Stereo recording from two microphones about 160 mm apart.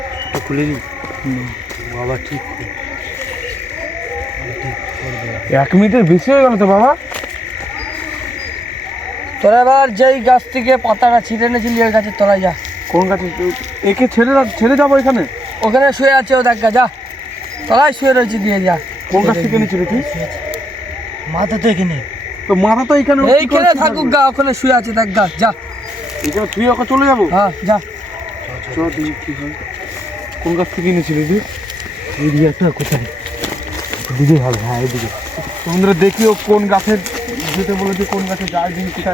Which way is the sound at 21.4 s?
50° right (ahead or behind).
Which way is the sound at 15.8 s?
25° right (ahead or behind).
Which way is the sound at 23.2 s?
20° right (ahead or behind).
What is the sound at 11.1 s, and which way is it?
Speech, 25° right (ahead or behind).